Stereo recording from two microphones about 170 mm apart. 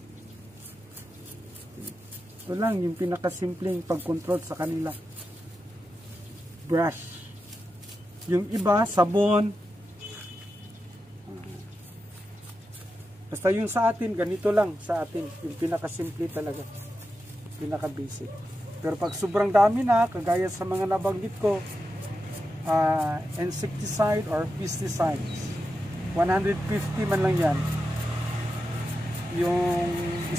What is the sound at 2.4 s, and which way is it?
Speech, 15° right (ahead or behind).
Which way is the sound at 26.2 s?
10° right (ahead or behind).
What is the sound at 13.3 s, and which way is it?
Speech, 15° right (ahead or behind).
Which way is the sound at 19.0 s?
5° right (ahead or behind).